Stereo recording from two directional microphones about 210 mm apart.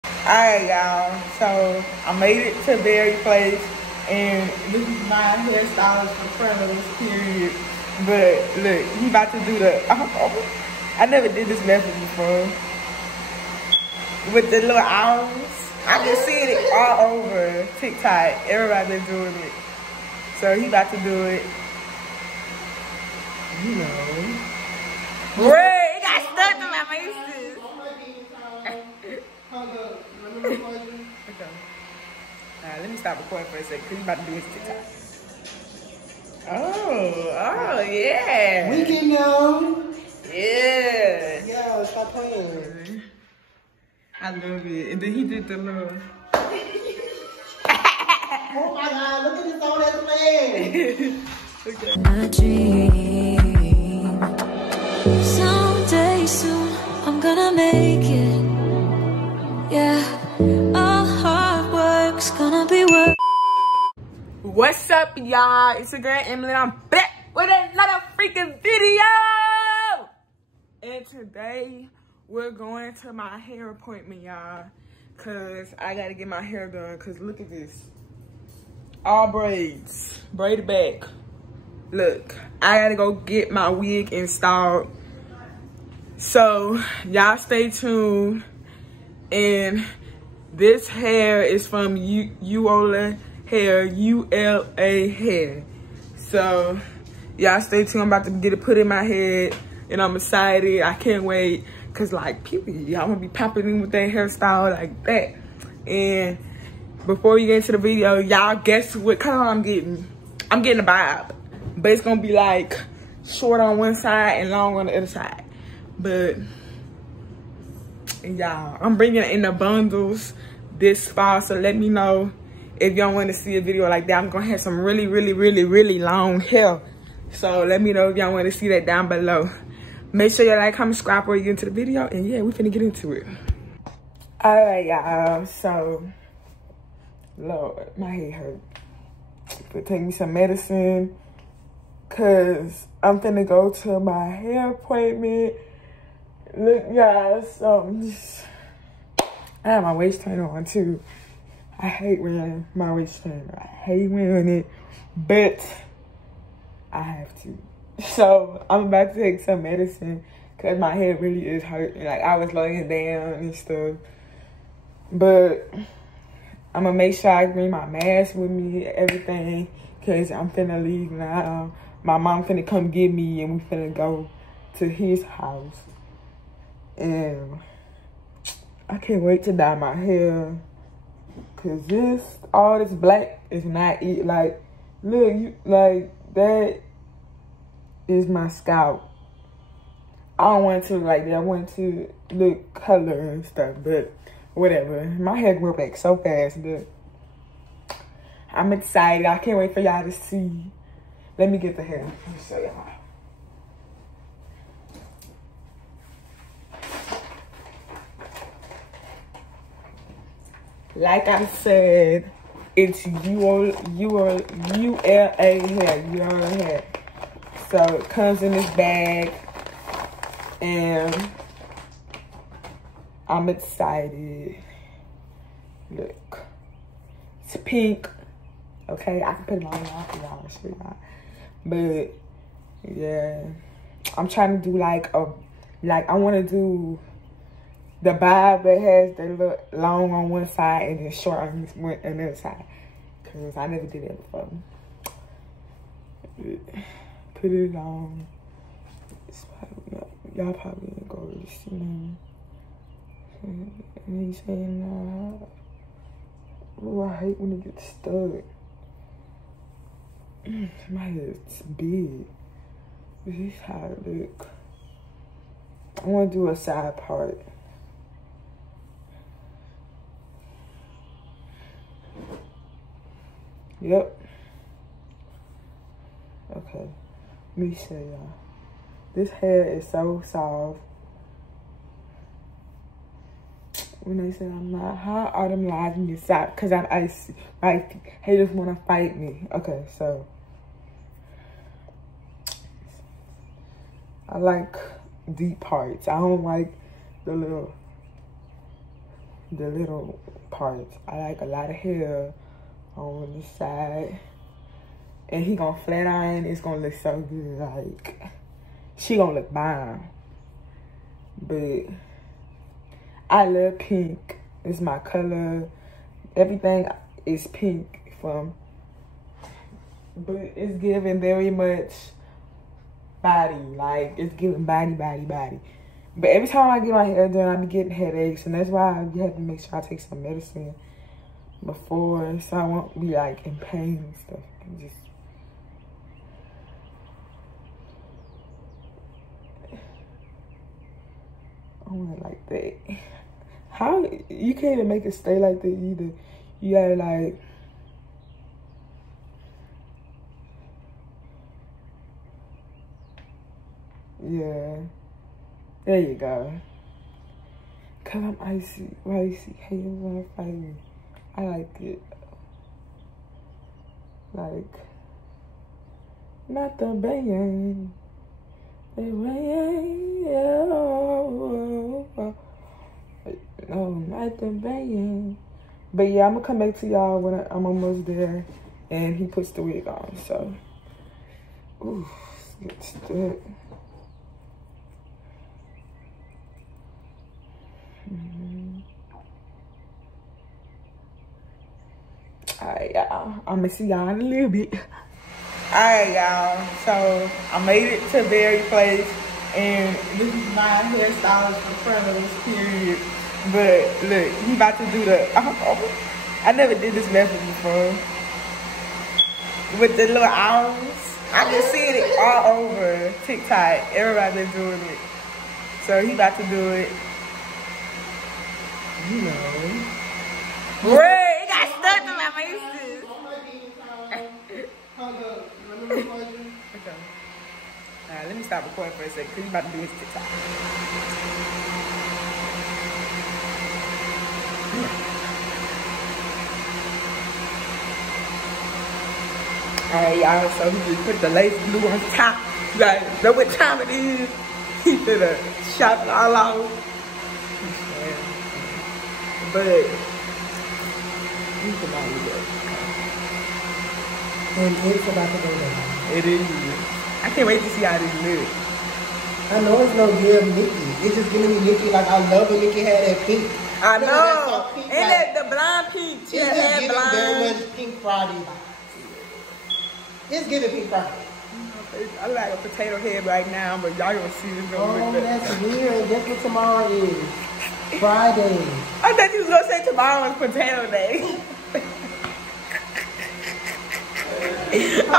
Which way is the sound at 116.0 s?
Centre (ahead or behind).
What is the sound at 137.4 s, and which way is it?
A man's voice, 5° left (ahead or behind).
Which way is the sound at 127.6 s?
15° left (ahead or behind).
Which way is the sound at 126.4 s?
20° left (ahead or behind).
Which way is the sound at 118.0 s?
10° left (ahead or behind).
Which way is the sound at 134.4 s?
5° left (ahead or behind).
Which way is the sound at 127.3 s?
5° right (ahead or behind).